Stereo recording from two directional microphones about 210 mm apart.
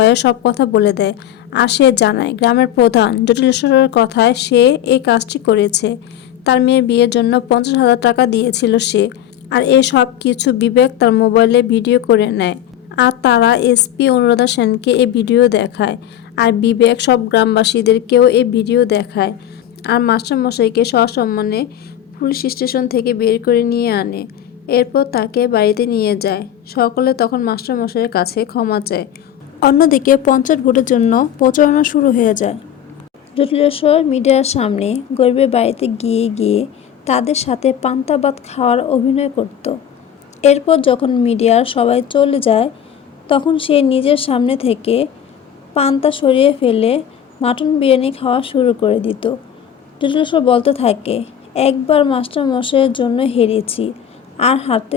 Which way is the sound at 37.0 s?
30° left (ahead or behind).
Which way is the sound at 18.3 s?
50° left (ahead or behind).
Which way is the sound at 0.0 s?
55° left (ahead or behind).